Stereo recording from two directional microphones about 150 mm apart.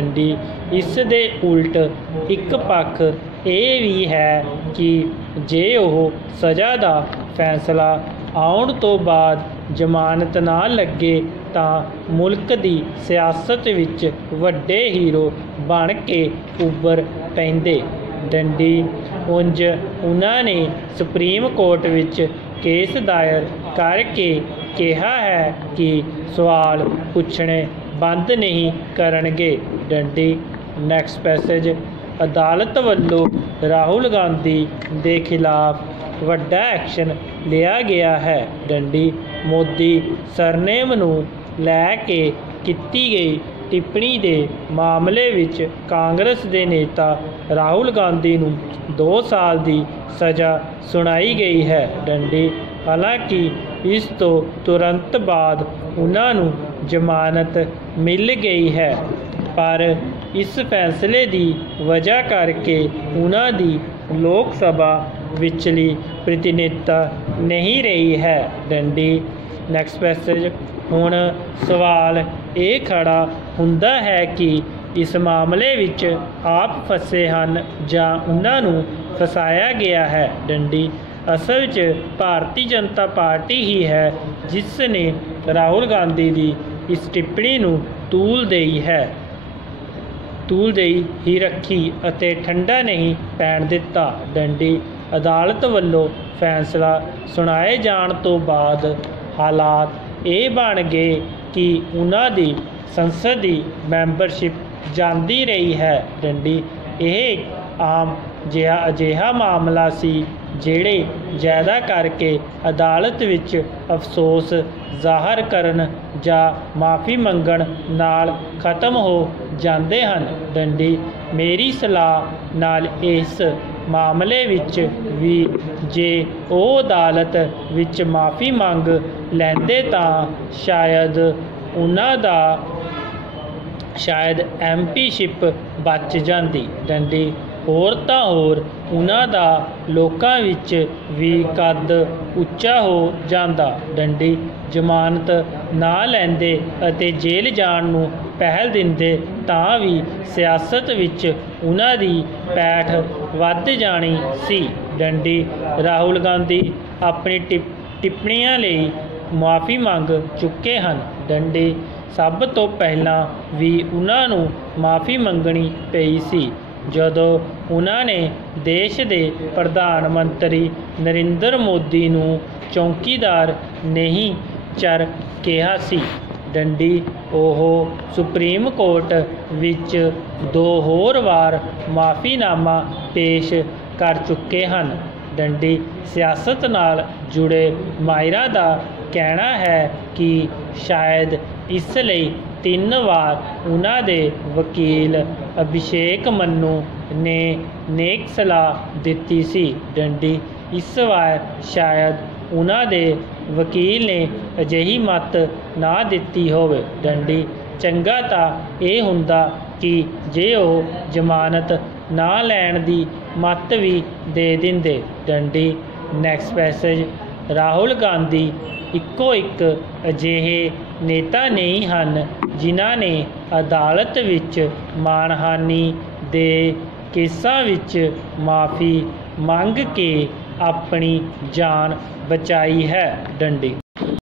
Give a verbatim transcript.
ਹੁੰਦੀ। ਇਸ ਦੇ ਉਲਟ ਇੱਕ ਪੱਖ ਇਹ ਵੀ ਹੈ ਕਿ ਜੇ ਉਹ ਸਜ਼ਾ ਦਾ ਫੈਸਲਾ ਆਉਣ ਤੋਂ ਬਾਅਦ ਜ਼ਮਾਨਤ ਨਾ ਲੱਗੇ ਤਾਂ ਮੁਲਕ ਦੀ ਸਿਆਸਤ ਵਿੱਚ ਵੱਡੇ ਹੀਰੋ ਬਣ ਕੇ ਉੱਭਰ ਪੈਂਦੇ। ਡੰਡੀ ਉਂਝ ਉਹਨਾਂ ਨੇ ਸੁਪਰੀਮ ਕੋਰਟ ਵਿੱਚ ਕੇਸ ਦਾਇਰ ਕਰਕੇ ਕਿਹਾ ਹੈ ਕਿ ਸਵਾਲ ਪੁੱਛਣੇ ਬੰਦ ਨਹੀਂ ਕਰਨਗੇ। ਡੰਡੀ ਨੈਕਸਟ ਪੈਸੇਜ। ਅਦਾਲਤ ਵੱਲੋਂ ਰਾਹੁਲ ਗਾਂਧੀ ਦੇ ਖਿਲਾਫ ਵੱਡਾ ਐਕਸ਼ਨ ਲਿਆ ਗਿਆ ਹੈ। ਡੰਡੀ ਮੋਦੀ ਸਰਨੇਮ ਨੂੰ ਲੈ ਕੇ ਕੀਤੀ ਗਈ ਟਿੱਪਣੀ ਦੇ ਮਾਮਲੇ ਵਿੱਚ ਕਾਂਗਰਸ ਦੇ ਨੇਤਾ ਰਾਹੁਲ ਗਾਂਧੀ ਨੂੰ ਦੋ ਸਾਲ ਦੀ ਸਜ਼ਾ ਸੁਣਾਈ ਗਈ ਹੈ। ਡੰਡੀ ਹਾਲਾਂਕਿ ਇਸ ਤੋਂ ਤੁਰੰਤ ਬਾਅਦ ਉਹਨਾਂ ਨੂੰ ਜ਼ਮਾਨਤ ਮਿਲ ਗਈ ਹੈ, ਪਰ ਇਸ ਫੈਸਲੇ ਦੀ ਵਜ੍ਹਾ ਕਰਕੇ ਉਹਨਾਂ ਦੀ ਲੋਕ ਸਭਾ ਵਿਚਲੀ ਪ੍ਰਤੀਨਿਧਤਾ ਨਹੀਂ ਰਹੀ ਹੈ। ਡੰਡੀ ਨੈਕਸਟ ਪੈਸੇਜ। ਹੁਣ ਸਵਾਲ ਇਹ ਖੜਾ ਹੁੰਦਾ ਹੈ ਕਿ ਇਸ ਮਾਮਲੇ ਵਿੱਚ ਆਪ ਫਸੇ ਹਨ ਜਾਂ ਉਹਨਾਂ ਨੂੰ ਫਸਾਇਆ ਗਿਆ ਹੈ। ਡੰਡੀ ਅਸਲ 'ਚ ਭਾਰਤੀ ਜਨਤਾ ਪਾਰਟੀ ਹੀ ਹੈ ਜਿਸ ਨੇ ਰਾਹੁਲ ਗਾਂਧੀ ਦੀ ਇਸ ਟਿੱਪਣੀ ਨੂੰ ਤੂਲ ਦੇਈ ਹੈ ਤੂਲ ਦੇਈ ਹੀ ਰੱਖੀ ਅਤੇ ਠੰਡਾ ਨਹੀਂ ਪੈਣ ਦਿੱਤਾ। ਡੰਡੀ ਅਦਾਲਤ ਵੱਲੋਂ ਫੈਸਲਾ ਸੁਣਾਏ ਜਾਣ ਤੋਂ ਬਾਅਦ ਹਾਲਾਤ ਇਹ ਬਣ ਗਏ ਕਿ ਉਹਨਾਂ ਦੀ ਸੰਸਦ ਦੀ ਮੈਂਬਰਸ਼ਿਪ ਜਾਂਦੀ ਰਹੀ ਹੈ। ਡੰਡੀ ਇਹ ਆਮ ਜਿਹਾ ਅਜਿਹਾ ਮਾਮਲਾ ਸੀ ਜਿਹੜੇ ਜ਼ਿਆਦਾ ਕਰਕੇ ਅਦਾਲਤ ਵਿੱਚ ਅਫਸੋਸ ਜ਼ਾਹਰ ਕਰਨ ਜਾਂ ਮਾਫ਼ੀ ਮੰਗਣ ਨਾਲ ਖਤਮ ਹੋ ਜਾਂਦੇ ਹਨ। ਡੰਡੀ ਮੇਰੀ ਸਲਾਹ ਨਾਲ ਇਸ ਮਾਮਲੇ ਵਿੱਚ ਵੀ ਜੇ ਉਹ ਅਦਾਲਤ ਵਿੱਚ ਮਾਫ਼ੀ ਮੰਗ ਲੈਂਦੇ ਤਾਂ ਸ਼ਾਇਦ ਉਹਨਾਂ ਦਾ ਸ਼ਾਇਦ ਐਮ ਪੀਸ਼ਿਪ ਬਚ ਜਾਂਦੀ। ਡੰਡੀ ਹੋਰ ਤਾਂ ਹੋਰ ਉਹਨਾਂ ਦਾ ਲੋਕਾਂ ਵਿੱਚ ਵੀ ਕੱਦ ਉੱਚਾ ਹੋ ਜਾਂਦਾ। ਡੰਡੀ ਜ਼ਮਾਨਤ ਨਾ ਲੈਂਦੇ ਅਤੇ ਜੇਲ੍ਹ ਜਾਣ ਨੂੰ ਪਹਿਲ ਦਿੰਦੇ ਤਾਂ ਵੀ ਸਿਆਸਤ ਵਿੱਚ ਉਹਨਾਂ ਦੀ ਪੈਠ ਵੱਧ ਜਾਣੀ ਸੀ। ਡੰਡੀ ਰਾਹੁਲ ਗਾਂਧੀ ਆਪਣੀ ਟਿਪ ਟਿੱਪਣੀਆਂ ਲਈ ਮੁਆਫ਼ੀ ਮੰਗ ਚੁੱਕੇ ਹਨ। ਡੰਡੀ ਸਭ ਤੋਂ ਪਹਿਲਾਂ ਵੀ ਉਹਨਾਂ ਨੂੰ ਮਾਫ਼ੀ ਮੰਗਣੀ ਪਈ ਸੀ ਜਦੋਂ ਉਹਨਾਂ ਨੇ ਦੇਸ਼ ਦੇ ਪ੍ਰਧਾਨ ਮੰਤਰੀ ਨਰਿੰਦਰ ਮੋਦੀ ਨੂੰ ਚੌਕੀਦਾਰ ਨਹੀਂ ਚਰ ਕਿਹਾ ਸੀ। ਡੰਡੀ ਉਹ ਸੁਪਰੀਮ ਕੋਰਟ ਵਿੱਚ ਦੋ ਹੋਰ ਵਾਰ ਮਾਫ਼ੀਨਾਮਾ ਪੇਸ਼ ਕਰ ਚੁੱਕੇ ਹਨ। ਡੰਡੀ ਸਿਆਸਤ ਨਾਲ ਜੁੜੇ ਮਾਹਿਰਾਂ ਦਾ ਕਹਿਣਾ ਹੈ ਕਿ ਸ਼ਾਇਦ ਇਸ ਲਈ ਤਿੰਨ ਵਾਰ ਉਹਨਾਂ ਦੇ ਵਕੀਲ ਅਭਿਸ਼ੇਕ ਮਨੂੰ ਨੇ ਨੇਕ ਸਲਾਹ ਦਿੱਤੀ ਸੀ। ਡੰਡੀ ਇਸ ਵਾਰ ਸ਼ਾਇਦ ਉਹਨਾਂ ਦੇ ਵਕੀਲ ਨੇ ਅਜਿਹੀ ਮੱਤ ਨਾ ਦਿੱਤੀ ਹੋਵੇ। ਡੰਡੀ ਚੰਗਾ ਤਾਂ ਇਹ ਹੁੰਦਾ ਕਿ ਜੇ ਉਹ ਜ਼ਮਾਨਤ ਨਾ ਲੈਣ ਦੀ ਮੱਤ ਵੀ ਦੇ ਦਿੰਦੇ। ਡੰਡੀ ਨੈਕਸਟ ਪੈਸੇਜ। ਰਾਹੁਲ ਗਾਂਧੀ ਇੱਕੋ ਇੱਕ ਅਜਿਹੇ ਨੇਤਾ ਨਹੀਂ ਹਨ ਜਿਨ੍ਹਾਂ ਨੇ ਅਦਾਲਤ ਵਿੱਚ ਮਾਣਹਾਨੀ ਦੇ ਕੇਸਾਂ ਵਿੱਚ ਮਾਫ਼ੀ ਮੰਗ ਕੇ ਆਪਣੀ ਜਾਨ ਬਚਾਈ ਹੈ। ਡੰਡੀ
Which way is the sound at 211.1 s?
45° right (ahead or behind).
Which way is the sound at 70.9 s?
40° right (ahead or behind).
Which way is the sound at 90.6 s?
40° right (ahead or behind).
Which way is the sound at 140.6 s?
40° right (ahead or behind).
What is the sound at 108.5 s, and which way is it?
A man's voice, 40° right (ahead or behind).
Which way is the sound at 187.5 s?
40° right (ahead or behind).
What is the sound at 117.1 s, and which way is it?
A man's voice, 40° right (ahead or behind).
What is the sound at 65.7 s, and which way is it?
A man's voice, 40° right (ahead or behind).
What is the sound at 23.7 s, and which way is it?
A woman's voice, 35° right (ahead or behind).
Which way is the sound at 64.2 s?
55° right (ahead or behind).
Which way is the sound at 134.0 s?
40° right (ahead or behind).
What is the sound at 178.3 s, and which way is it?
Speech, 40° right (ahead or behind).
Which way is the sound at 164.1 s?
45° right (ahead or behind).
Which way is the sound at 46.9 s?
40° right (ahead or behind).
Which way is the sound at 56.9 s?
40° right (ahead or behind).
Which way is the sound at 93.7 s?
35° right (ahead or behind).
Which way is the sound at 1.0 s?
35° right (ahead or behind).